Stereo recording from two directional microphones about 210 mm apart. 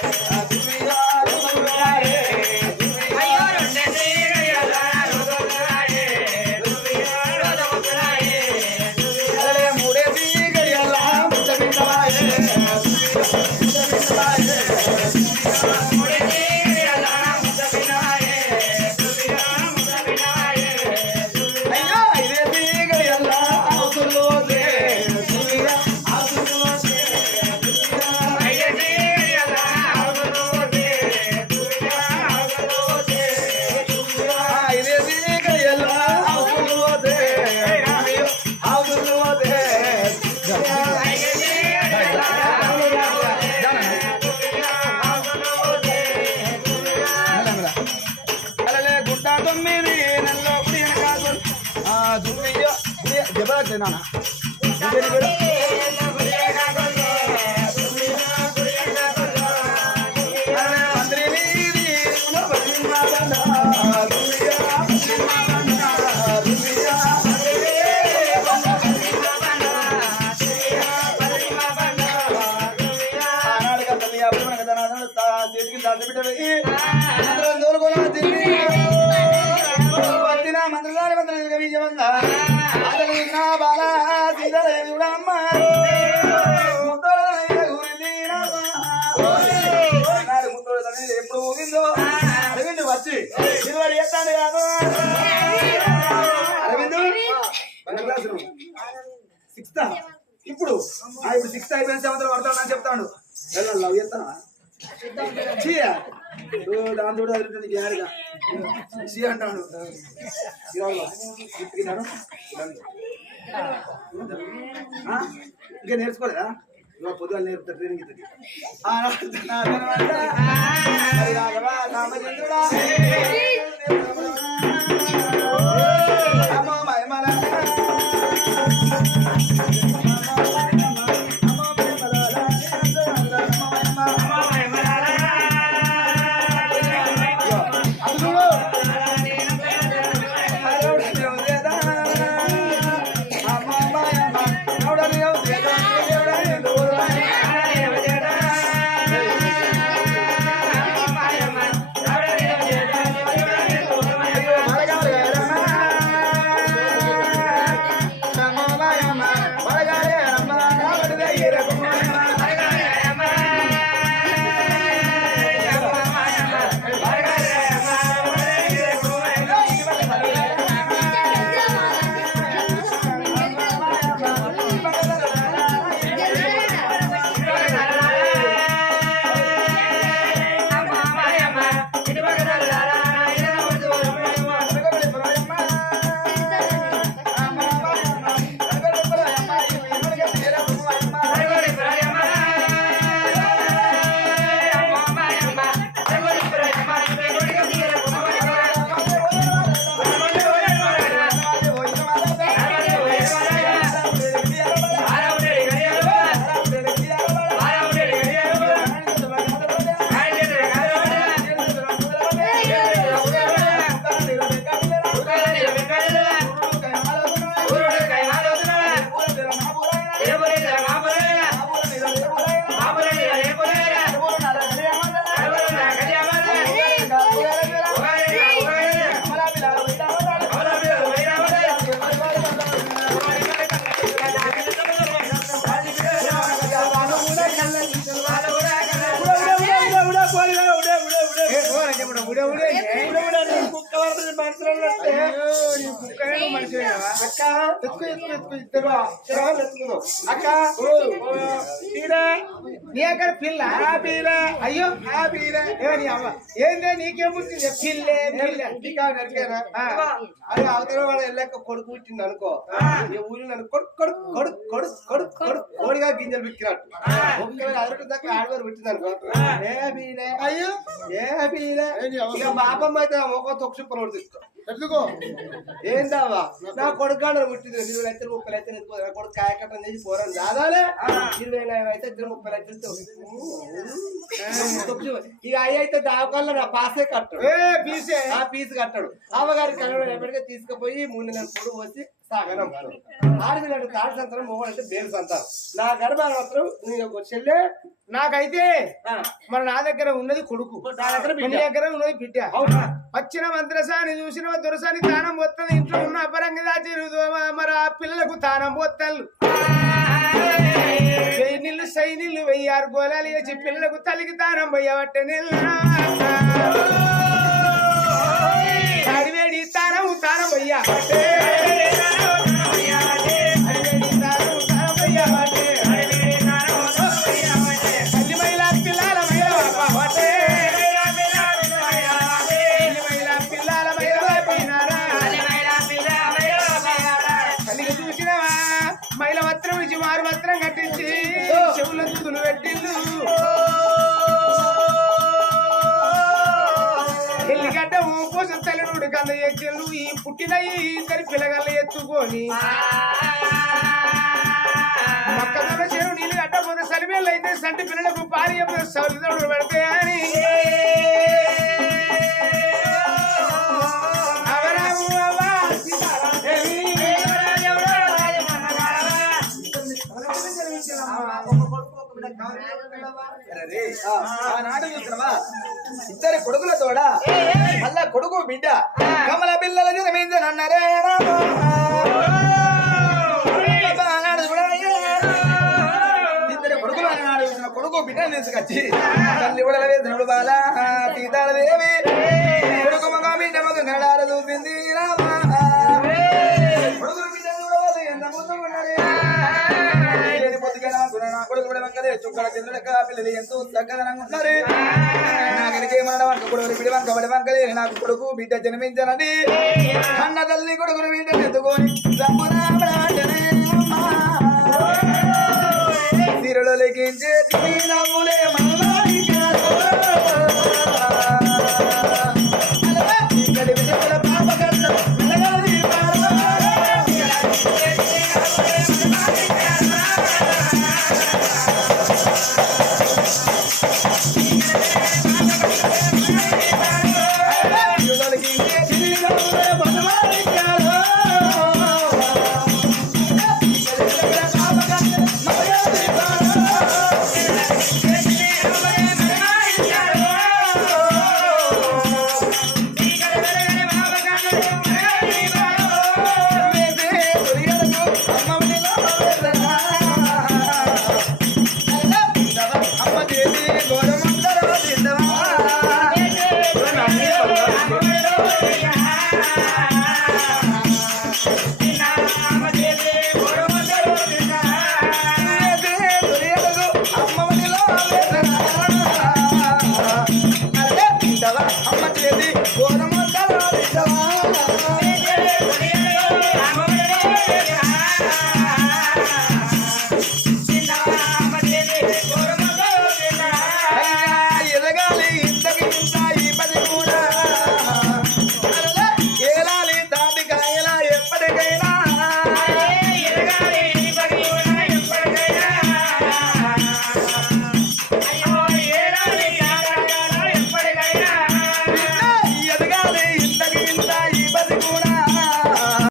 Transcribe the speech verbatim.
నాన్న చేతికి దాచిపెట్టాలి మంత్రదాని మంత్ర బీజమంద అతను నా బాల సీతాదేవి కూడా అమ్మ ఎప్పుడు ఊగిందో అరవిందు వచ్చి ఇదివాడు చేస్తాను కాదు అరవిందు సిక్స్త్ ఇప్పుడు ఇప్పుడు సిక్స్త్ అయిపోయిన సంవత్సరం పడతాడు అని చెప్తాడు లవ్ చేస్తానా దాని చూడ గ్యారుగా సి అంటాడు ఇంకా నేర్చుకోలేదా ఇవాళ పొద్దుగా నేర్పుతా ట్రైనింగ్ ఇస్తుంది రామచంద్రుడా నీ అక్కడ పిల్ల పీరే అయ్యో ఆ పీరే ఏందే నీకేముంటుంది పిల్లే అది అవతల వాడు వెళ్ళాక కొడుకు పుట్టింది అనుకో ఊరి నన్ను కొడుకు కొడుకు కొడుకు కొడుకు కొడుకు కొడుకు కోడిగా గింజలు పిక్కినట్టు ఒక్కవేళ అదొకటి దాకా ఆడవారు పుట్టింది అనుకో ఏ పీరే అయ్యో ఏ పీరే ఇక బాపమ్మ అయితే మొక్క తొక్కు పడుతుంది ఏందావా నా కొడుకు పుట్టింది ఇరవై లక్షలు ముప్పై లక్షలు ఎత్తుకోదు నా కొడుకు కాయకట్టం చేసి పోరాడు దాదాలే ఇరవై అయితే ఇద్దరు ముప్పై లక్షలు ఇక అయ్యి అయితే దావకాల్లో నా పాసే కట్టడు ఆ పీసు కట్టడు అవ్వగారి కలవడం ఎప్పటికే తీసుకుపోయి మూడు నెలల పొడు వచ్చి సాగనం ఆడపిల్లలు తాడు సంతానం మొగడు అయితే బేరు సంతానం నా గర్భాలు మాత్రం చెల్లె నాకైతే మరి నా దగ్గర ఉన్నది కొడుకు నా దగ్గర నీ దగ్గర ఉన్నది బిడ్డ వచ్చిన మంత్రసాని చూసిన దురసాని తానం పోతుంది ఇంట్లో ఉన్న అపరంగా దాచి మరి ఆ పిల్లలకు తానం పోతాళ్ళు వెయ్యి నీళ్ళు సై నీళ్ళు వెయ్యి ఆరు గోళాలు వేసి పిల్లలకు తల్లికి తానం పోయబట్టే అడివేడి తానం తానం పోయ్యా ఎల్లిగడ్డము ఈ పుట్టిన ఇద్దరి పిల్లగాళ్ళు ఎత్తుకొని మొక్కదొన్న చెరువు నీళ్ళు కట్టపోతే సలిమేళ్ళు అయితే సంటి పిల్లలకు పాలి సౌలుడు పెడితే అని ఆనాడు చూసినవా ఇద్దరి కొడుకుల తోడ మళ్ళా కొడుకు బిడ్డ కమల పిల్లల జనమించనన్నారే ఇద్దరి కొడుకులు అన్నాడు చూసిన కొడుకు బిడ్డను తీసుకొచ్చి తల్లి ఉడల వేసినప్పుడు బాల సీతాదేవి కొడుకు మగ బిడ్డ మగ గడార చూపింది కొడుకు బిడ్డ చూడవాలి ఎంత ముందు ఉన్నారే కొడుకు చుక్కల కింద పిల్లలు ఎంతో చక్కదనంగా ఉన్నారు నాకేమన్నా వంక కొడుకుని బిడి వంక బడి వంకలే నాకు కొడుకు బిడ్డ జన్మించనండి అన్న తల్లి కొడుకుని బిడ్డ ఎత్తుకొని తీరులో లెక్కించే నవ్వులే పాప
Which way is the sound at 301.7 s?
Centre (ahead or behind).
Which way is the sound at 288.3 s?
20° right (ahead or behind).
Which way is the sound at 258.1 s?
5° left (ahead or behind).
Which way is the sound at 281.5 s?
20° right (ahead or behind).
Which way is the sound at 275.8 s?
20° right (ahead or behind).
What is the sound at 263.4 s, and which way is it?
Speech, 20° right (ahead or behind).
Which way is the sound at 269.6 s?
20° right (ahead or behind).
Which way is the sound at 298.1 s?
Centre (ahead or behind).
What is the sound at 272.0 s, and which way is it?
A man's voice, centre (ahead or behind).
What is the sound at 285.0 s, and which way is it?
Speech, 20° right (ahead or behind).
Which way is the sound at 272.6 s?
20° right (ahead or behind).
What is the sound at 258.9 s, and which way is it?
Speech, 20° right (ahead or behind).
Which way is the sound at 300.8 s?
10° right (ahead or behind).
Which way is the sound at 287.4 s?
Centre (ahead or behind).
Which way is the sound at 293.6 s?
25° right (ahead or behind).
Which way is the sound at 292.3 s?
25° right (ahead or behind).